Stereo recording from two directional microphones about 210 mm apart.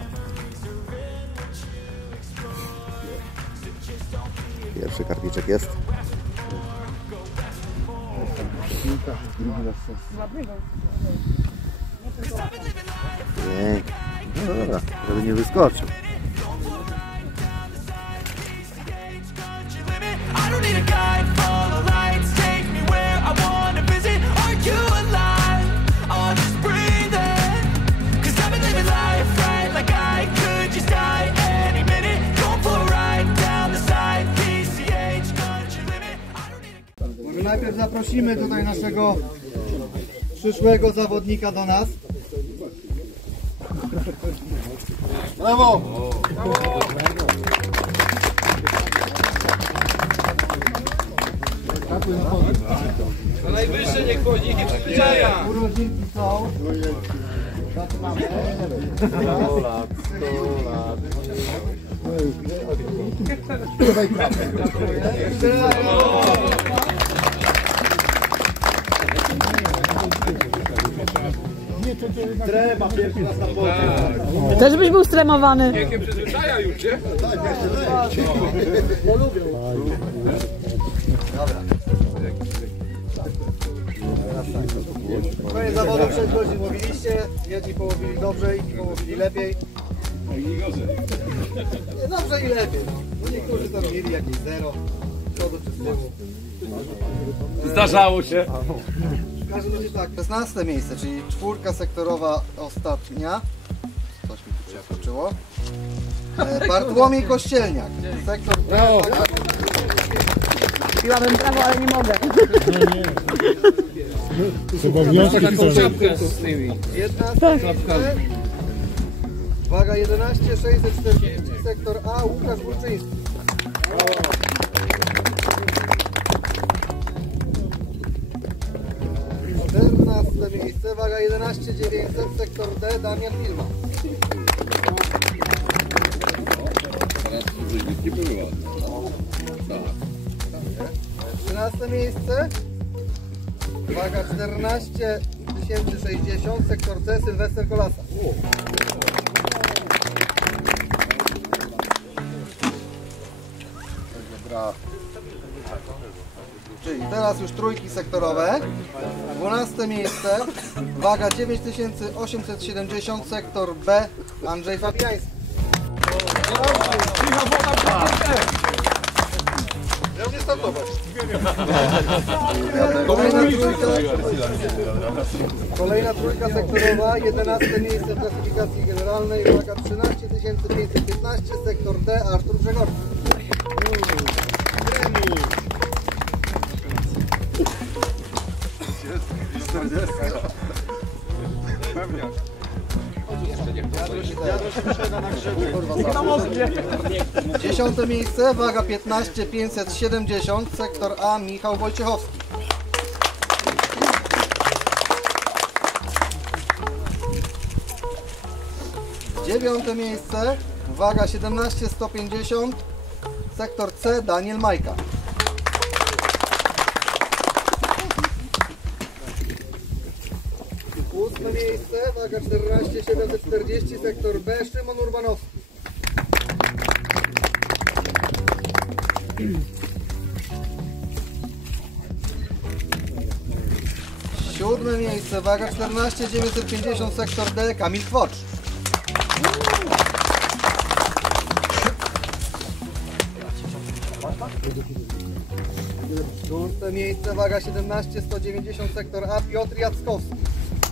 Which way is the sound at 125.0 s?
50° right (ahead or behind).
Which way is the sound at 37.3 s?
45° left (ahead or behind).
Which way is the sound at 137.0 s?
55° right (ahead or behind).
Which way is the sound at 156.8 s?
Centre (ahead or behind).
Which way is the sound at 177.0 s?
10° right (ahead or behind).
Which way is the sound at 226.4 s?
55° right (ahead or behind).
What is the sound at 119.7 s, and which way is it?
Music, 10° right (ahead or behind).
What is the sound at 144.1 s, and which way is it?
Speech, centre (ahead or behind).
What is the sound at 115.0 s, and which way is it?
Speech, 30° right (ahead or behind).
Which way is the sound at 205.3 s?
Centre (ahead or behind).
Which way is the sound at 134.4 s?
55° right (ahead or behind).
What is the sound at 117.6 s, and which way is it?
Speech, 55° right (ahead or behind).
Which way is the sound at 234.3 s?
Centre (ahead or behind).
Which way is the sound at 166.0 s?
Centre (ahead or behind).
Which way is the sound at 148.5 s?
55° right (ahead or behind).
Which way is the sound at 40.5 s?
35° left (ahead or behind).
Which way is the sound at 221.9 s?
45° right (ahead or behind).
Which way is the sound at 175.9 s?
10° right (ahead or behind).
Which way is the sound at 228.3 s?
55° right (ahead or behind).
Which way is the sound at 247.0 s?
Centre (ahead or behind).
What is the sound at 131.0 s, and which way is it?
Music, 15° right (ahead or behind).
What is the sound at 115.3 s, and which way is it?
Speech, 45° right (ahead or behind).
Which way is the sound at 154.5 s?
5° left (ahead or behind).